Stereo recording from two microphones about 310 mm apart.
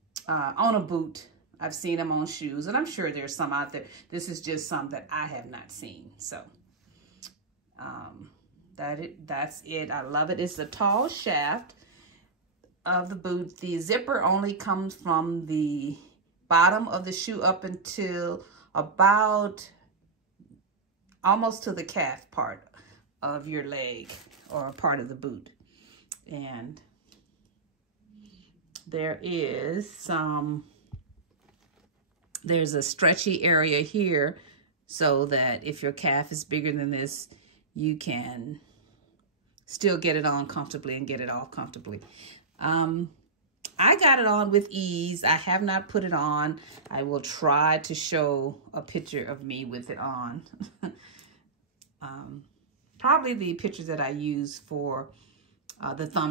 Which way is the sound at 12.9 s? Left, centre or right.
Centre.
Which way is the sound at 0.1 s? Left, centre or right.
Centre.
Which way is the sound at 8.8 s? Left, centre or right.
Centre.